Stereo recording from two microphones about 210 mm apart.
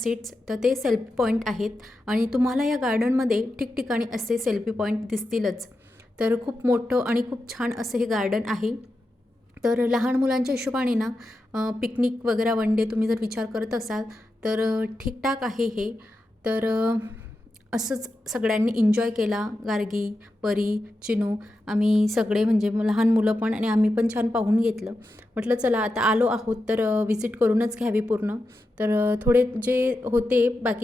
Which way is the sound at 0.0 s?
Centre (ahead or behind).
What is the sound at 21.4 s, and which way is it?
A woman's voice, centre (ahead or behind).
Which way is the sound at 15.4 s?
Centre (ahead or behind).